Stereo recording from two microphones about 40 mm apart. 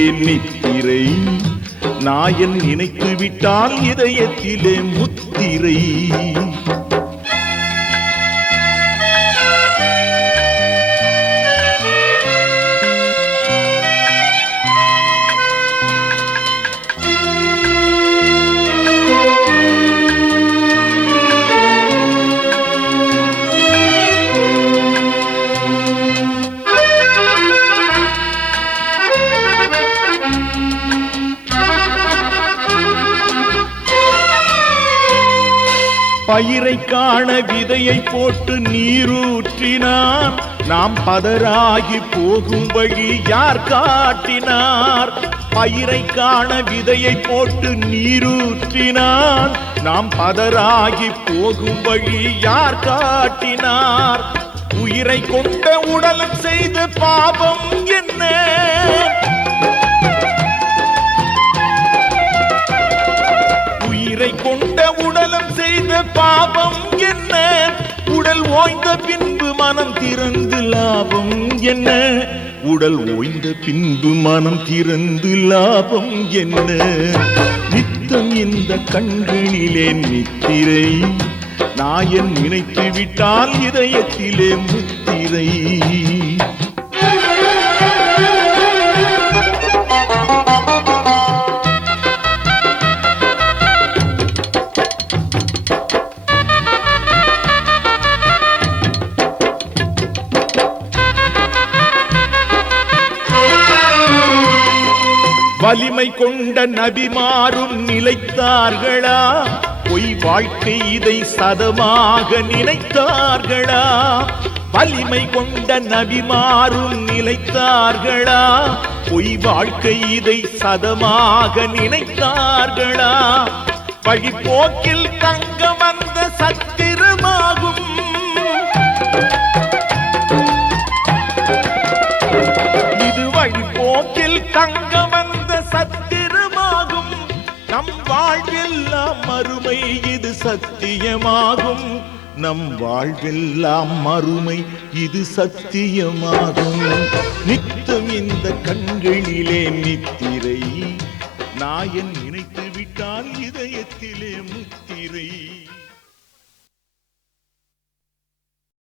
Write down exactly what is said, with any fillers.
நித்திரை நாயன் நினைத்து விட்டால் இதயத்திலே முத்திரை. பயிரை காண விதையை போட்டு நீரூற்றினார், நாம் பதராகி போகும் வழி யார் காட்டினார்? பயிரை காண விதையை போட்டு நீரூற்றினார், நாம் பதராகி போகும் வழி யார் காட்டினார்? உயிரை கொண்ட உடலும் செய்த பாவம் என்ன? உயிரை கொண்ட உடலும் செய்த பாவம் என்ன? உடல் ஓய்ந்த பின்பு மனம் திறந்து லாபம் என்ன? உடல் ஓய்ந்த பின்பு மனம் திறந்து லாபம் என்ன? நித்தம் இந்த கண்களிலே நித்திரை, நாயன் நினைத்து விட்டால் இதயத்திலே முத்திரை. வலிமை கொண்ட நபிமாரும் நிலைத்தார்களா? பொய் வாழ்க்கை இதை சதமாக நினைத்தார்களா? வலிமை கொண்ட நபிமாரும் நிலைத்தார்களா? பொய் வாழ்க்கை இதை சதமாக நினைத்தார்களா? வழிபோக்கில் தங்க வந்த சத்திரமாகும், இது வழிபோக்கில் தங்க சத்திரமாகும். நம் வாழ்வெல்லாம் மறுமை இது சத்தியமாகும். நம் வாழ்வெல்லாம் மறுமை இது சத்தியமாகும். நித்தம் இந்த கண்களிலே நித்திரை, நாயன் நினைத்து விட்டால் இதயத்திலே முத்திரை.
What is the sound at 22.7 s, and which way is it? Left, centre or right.
Music, left.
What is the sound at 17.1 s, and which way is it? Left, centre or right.
Music, left.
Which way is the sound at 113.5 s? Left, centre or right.
Left.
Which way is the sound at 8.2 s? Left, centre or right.
Left.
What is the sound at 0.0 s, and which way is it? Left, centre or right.
Music, left.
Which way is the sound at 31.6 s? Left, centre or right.
Left.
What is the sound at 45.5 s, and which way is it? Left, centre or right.
Music, left.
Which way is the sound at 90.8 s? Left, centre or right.
Left.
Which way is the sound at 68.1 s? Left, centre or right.
Left.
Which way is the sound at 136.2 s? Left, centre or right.
Left.